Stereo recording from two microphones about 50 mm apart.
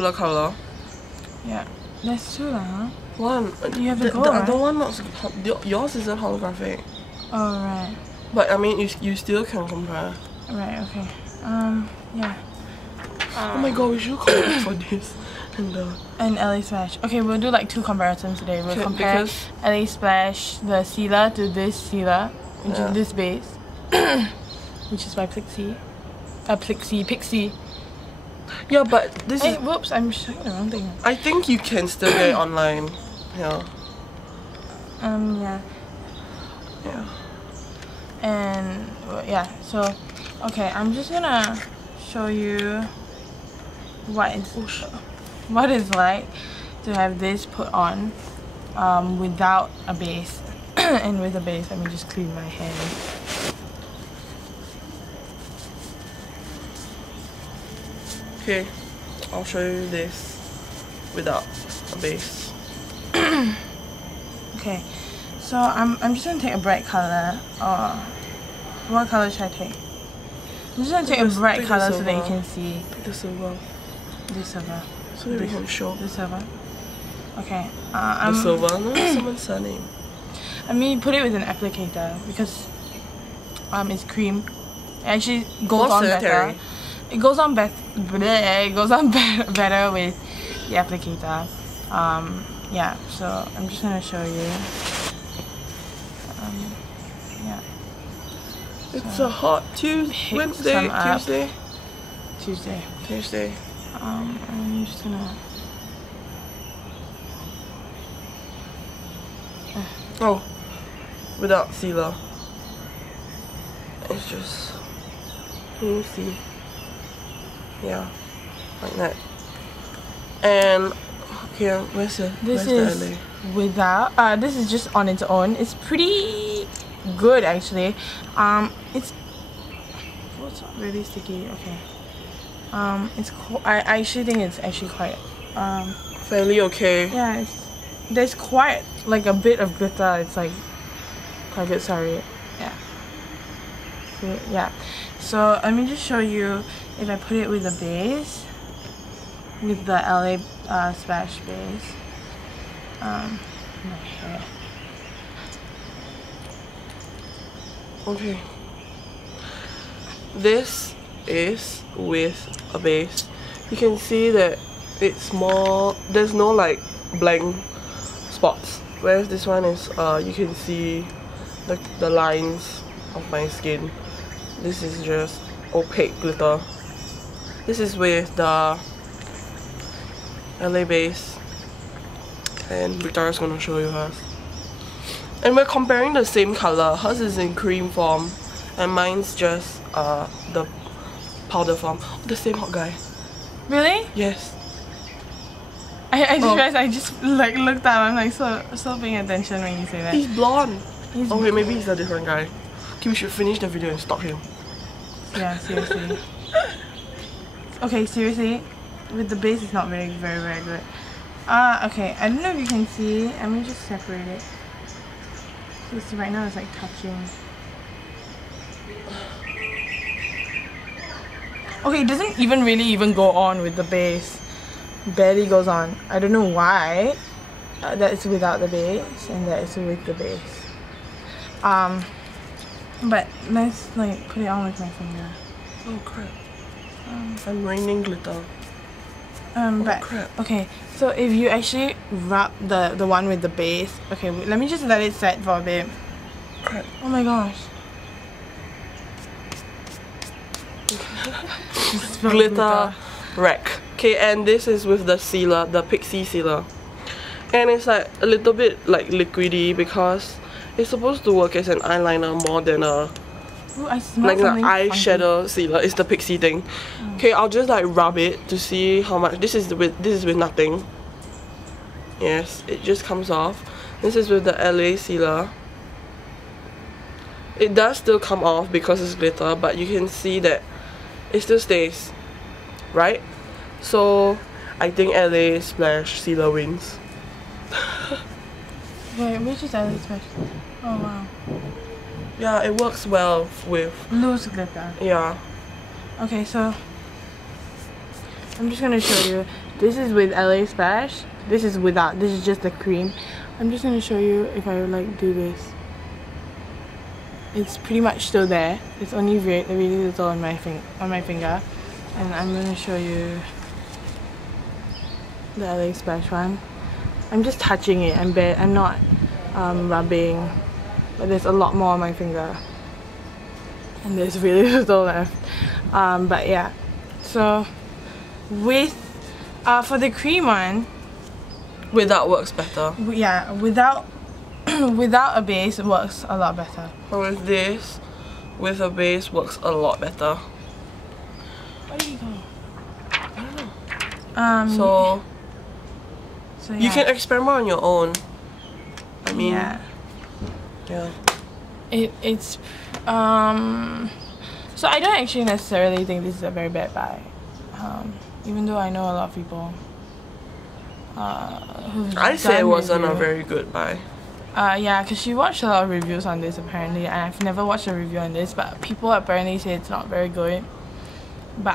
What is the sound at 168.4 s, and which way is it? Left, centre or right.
Speech, centre.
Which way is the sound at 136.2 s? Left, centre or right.
Centre.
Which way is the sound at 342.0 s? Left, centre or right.
Centre.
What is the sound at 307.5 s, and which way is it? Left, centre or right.
Speech, centre.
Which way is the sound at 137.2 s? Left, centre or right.
Centre.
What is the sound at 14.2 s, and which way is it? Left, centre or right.
Speech, centre.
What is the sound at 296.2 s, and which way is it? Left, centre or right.
Speech, centre.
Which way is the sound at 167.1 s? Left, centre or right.
Centre.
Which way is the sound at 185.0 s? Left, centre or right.
Centre.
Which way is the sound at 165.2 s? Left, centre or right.
Centre.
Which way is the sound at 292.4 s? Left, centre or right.
Centre.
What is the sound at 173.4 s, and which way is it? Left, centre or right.
Speech, centre.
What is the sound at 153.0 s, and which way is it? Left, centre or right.
Speech, centre.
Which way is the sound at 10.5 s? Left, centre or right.
Centre.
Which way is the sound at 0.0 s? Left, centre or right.
Centre.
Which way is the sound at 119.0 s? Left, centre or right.
Left.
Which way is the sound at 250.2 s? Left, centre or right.
Centre.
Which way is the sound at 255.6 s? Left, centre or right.
Centre.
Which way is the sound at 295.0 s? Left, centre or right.
Centre.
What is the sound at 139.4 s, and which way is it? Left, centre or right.
Speech, centre.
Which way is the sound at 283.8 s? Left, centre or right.
Centre.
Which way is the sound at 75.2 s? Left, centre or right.
Centre.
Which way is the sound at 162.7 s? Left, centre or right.
Centre.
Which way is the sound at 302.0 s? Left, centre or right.
Centre.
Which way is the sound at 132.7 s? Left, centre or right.
Centre.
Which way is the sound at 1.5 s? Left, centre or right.
Centre.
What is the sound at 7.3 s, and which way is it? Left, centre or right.
Speech, centre.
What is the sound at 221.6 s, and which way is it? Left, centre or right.
A woman's voice, centre.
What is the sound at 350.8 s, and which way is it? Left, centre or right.
Speech, centre.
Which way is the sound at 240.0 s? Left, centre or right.
Centre.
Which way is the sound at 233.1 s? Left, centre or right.
Centre.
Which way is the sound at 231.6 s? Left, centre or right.
Centre.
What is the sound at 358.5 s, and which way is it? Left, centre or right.
Speech, centre.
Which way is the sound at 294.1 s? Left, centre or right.
Centre.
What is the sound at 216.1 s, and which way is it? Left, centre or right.
A woman's voice, centre.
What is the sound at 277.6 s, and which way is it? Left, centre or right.
Speech, centre.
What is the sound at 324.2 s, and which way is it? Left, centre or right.
Speech, centre.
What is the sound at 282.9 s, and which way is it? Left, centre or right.
Speech, left.